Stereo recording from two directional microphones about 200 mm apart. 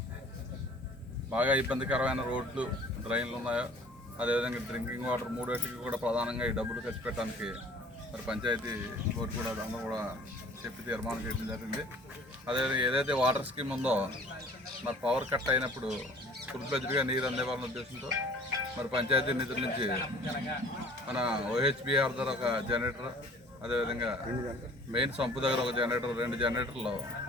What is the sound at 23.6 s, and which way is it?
Speech, 5° right (ahead or behind).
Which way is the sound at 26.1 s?
25° right (ahead or behind).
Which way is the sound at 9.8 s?
5° right (ahead or behind).